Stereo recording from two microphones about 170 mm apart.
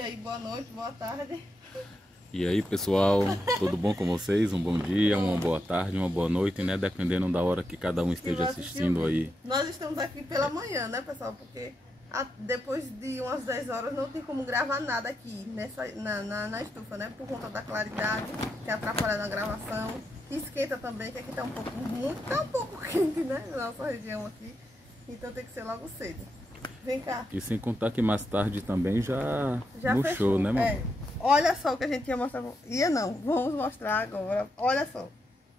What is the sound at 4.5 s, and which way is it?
A woman's voice, 5° right (ahead or behind).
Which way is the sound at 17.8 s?
10° right (ahead or behind).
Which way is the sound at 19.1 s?
15° right (ahead or behind).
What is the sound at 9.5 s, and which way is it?
A woman's voice, 25° right (ahead or behind).